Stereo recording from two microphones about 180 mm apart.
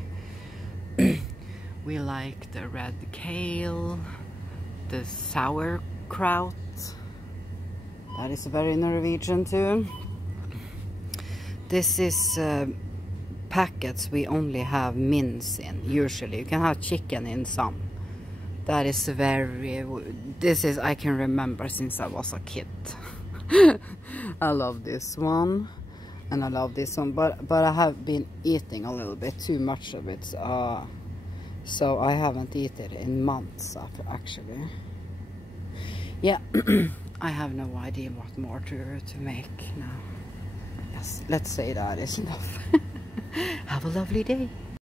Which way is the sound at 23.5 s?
5° left (ahead or behind).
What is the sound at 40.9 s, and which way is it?
A woman's voice, 15° left (ahead or behind).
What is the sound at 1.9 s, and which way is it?
A woman's voice, centre (ahead or behind).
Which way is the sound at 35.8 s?
25° left (ahead or behind).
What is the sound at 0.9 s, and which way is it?
Throat clearing, centre (ahead or behind).